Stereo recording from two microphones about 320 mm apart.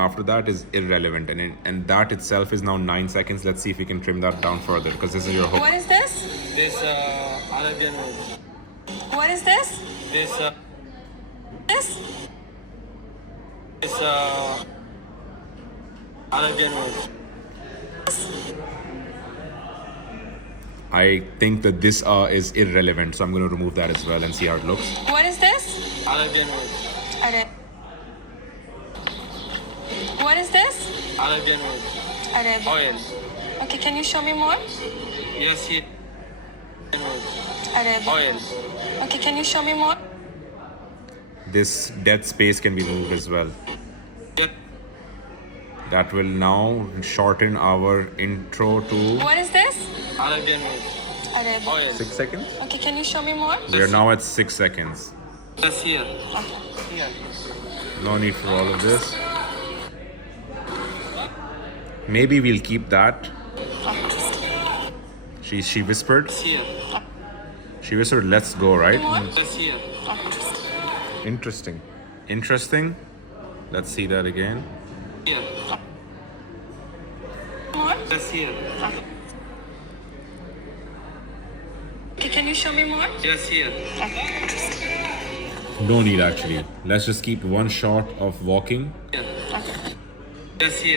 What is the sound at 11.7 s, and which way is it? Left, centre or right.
Speech, right.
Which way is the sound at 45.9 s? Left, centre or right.
Right.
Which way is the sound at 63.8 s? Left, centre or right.
Centre.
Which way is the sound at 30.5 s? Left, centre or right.
Centre.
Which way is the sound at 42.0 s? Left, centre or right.
Right.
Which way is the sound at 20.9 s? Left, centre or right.
Right.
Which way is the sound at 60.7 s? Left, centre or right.
Centre.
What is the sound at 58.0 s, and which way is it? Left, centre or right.
Speech, right.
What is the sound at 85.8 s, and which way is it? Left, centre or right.
Speech, right.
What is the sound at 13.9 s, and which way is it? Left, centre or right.
Speech, centre.